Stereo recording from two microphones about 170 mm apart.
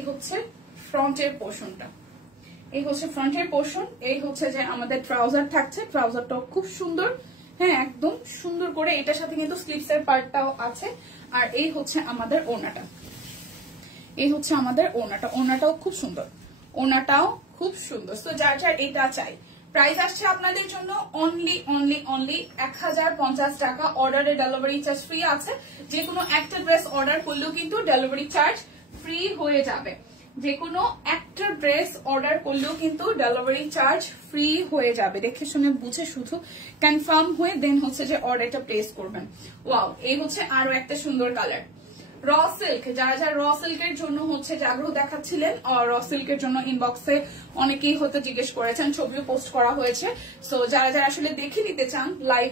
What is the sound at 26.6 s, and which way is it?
A woman's voice, 15° right (ahead or behind).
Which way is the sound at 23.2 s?
15° right (ahead or behind).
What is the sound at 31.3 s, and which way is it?
A woman's voice, 15° right (ahead or behind).